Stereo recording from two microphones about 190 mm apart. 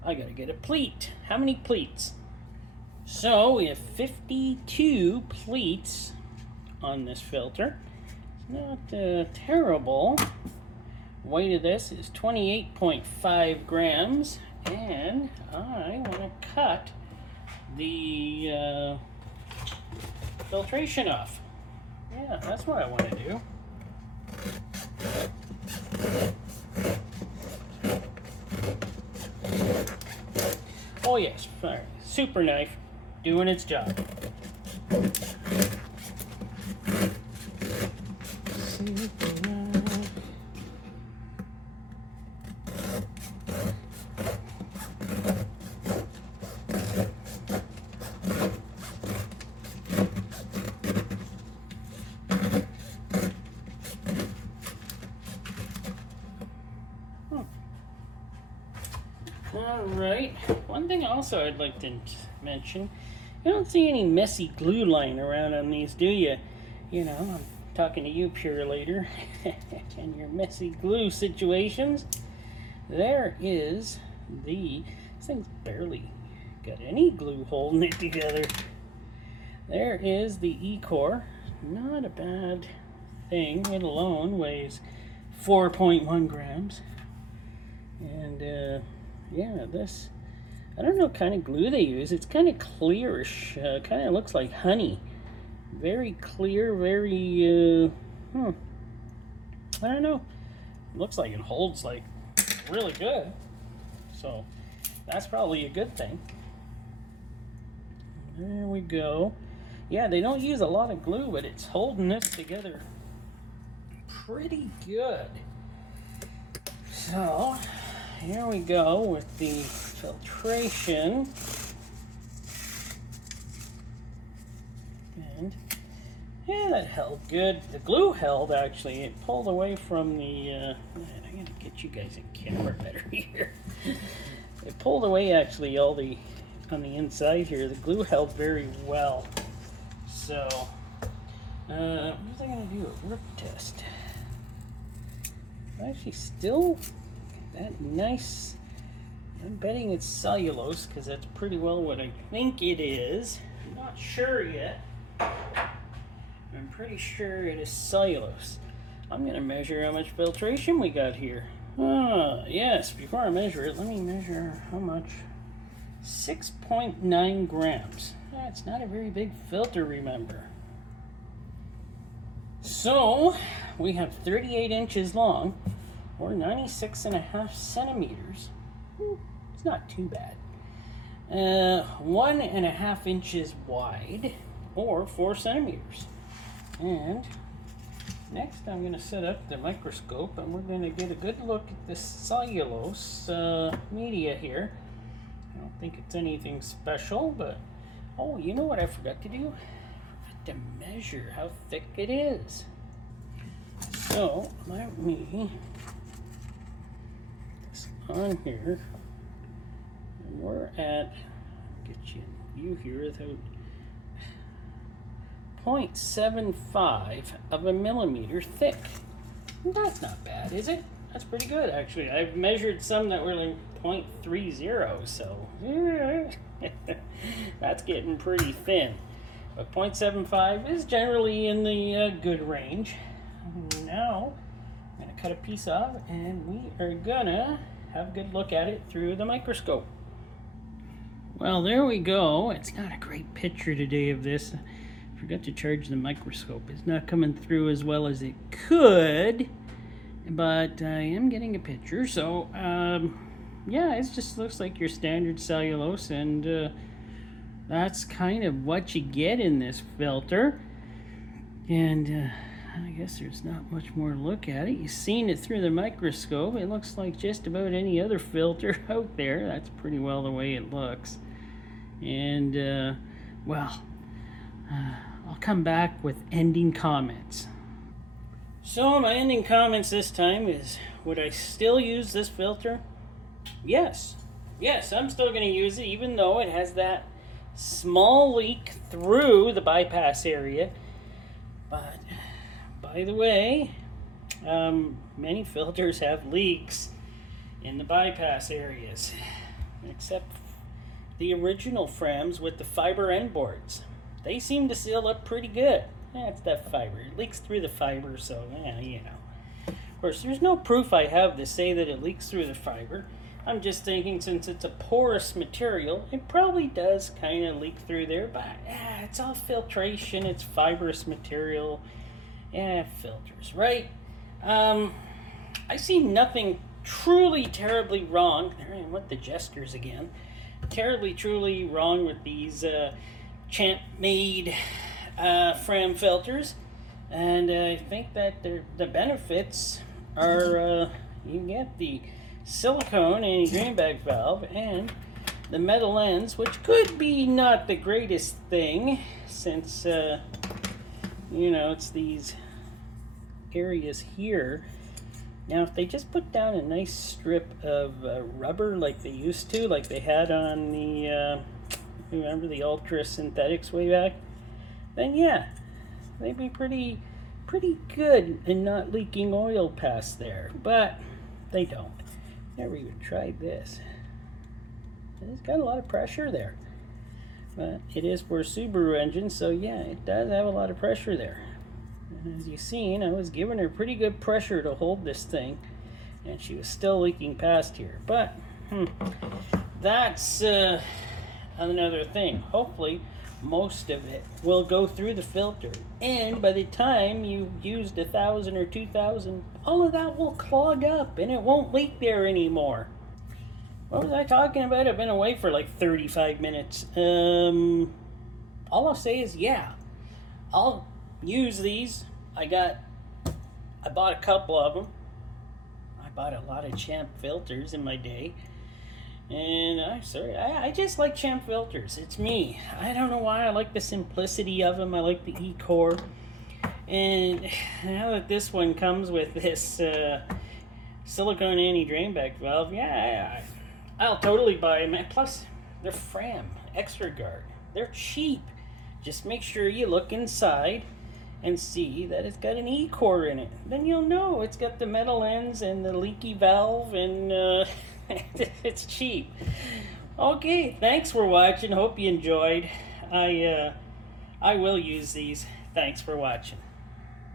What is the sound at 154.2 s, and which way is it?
Speech, 50° right (ahead or behind).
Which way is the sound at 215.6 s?
35° right (ahead or behind).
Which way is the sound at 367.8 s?
35° right (ahead or behind).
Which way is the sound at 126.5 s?
30° right (ahead or behind).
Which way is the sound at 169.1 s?
30° right (ahead or behind).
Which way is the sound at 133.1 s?
40° right (ahead or behind).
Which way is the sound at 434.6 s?
45° right (ahead or behind).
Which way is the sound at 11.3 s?
35° right (ahead or behind).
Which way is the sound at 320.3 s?
40° right (ahead or behind).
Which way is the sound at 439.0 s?
40° right (ahead or behind).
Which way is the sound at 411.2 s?
40° right (ahead or behind).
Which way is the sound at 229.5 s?
40° right (ahead or behind).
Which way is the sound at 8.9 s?
35° right (ahead or behind).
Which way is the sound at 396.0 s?
40° right (ahead or behind).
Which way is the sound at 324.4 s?
45° right (ahead or behind).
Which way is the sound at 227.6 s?
40° right (ahead or behind).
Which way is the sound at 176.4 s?
35° right (ahead or behind).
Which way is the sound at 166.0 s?
25° right (ahead or behind).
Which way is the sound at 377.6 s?
35° right (ahead or behind).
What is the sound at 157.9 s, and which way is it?
Speech, 40° right (ahead or behind).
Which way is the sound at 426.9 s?
40° right (ahead or behind).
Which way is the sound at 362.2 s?
35° right (ahead or behind).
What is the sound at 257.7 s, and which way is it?
Speech, centre (ahead or behind).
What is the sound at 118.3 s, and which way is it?
Speech, 30° right (ahead or behind).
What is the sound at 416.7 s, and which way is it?
A woman's voice, 35° right (ahead or behind).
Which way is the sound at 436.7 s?
40° right (ahead or behind).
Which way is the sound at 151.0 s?
40° right (ahead or behind).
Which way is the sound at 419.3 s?
35° right (ahead or behind).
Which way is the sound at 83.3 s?
35° right (ahead or behind).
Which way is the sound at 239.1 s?
35° right (ahead or behind).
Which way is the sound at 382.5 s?
35° right (ahead or behind).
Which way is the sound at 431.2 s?
40° right (ahead or behind).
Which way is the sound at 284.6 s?
50° right (ahead or behind).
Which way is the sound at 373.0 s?
35° right (ahead or behind).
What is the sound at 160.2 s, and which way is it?
Speech, 40° right (ahead or behind).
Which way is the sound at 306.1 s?
35° right (ahead or behind).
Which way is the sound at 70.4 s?
35° right (ahead or behind).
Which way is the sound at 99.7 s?
35° right (ahead or behind).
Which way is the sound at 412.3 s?
35° right (ahead or behind).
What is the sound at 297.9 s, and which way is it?
Speech, 50° right (ahead or behind).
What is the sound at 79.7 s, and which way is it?
Speech, 35° right (ahead or behind).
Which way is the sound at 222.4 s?
45° right (ahead or behind).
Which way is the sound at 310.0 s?
35° right (ahead or behind).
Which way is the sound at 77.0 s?
35° right (ahead or behind).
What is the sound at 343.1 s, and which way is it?
Speech, 40° right (ahead or behind).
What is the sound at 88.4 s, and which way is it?
Speech, 35° right (ahead or behind).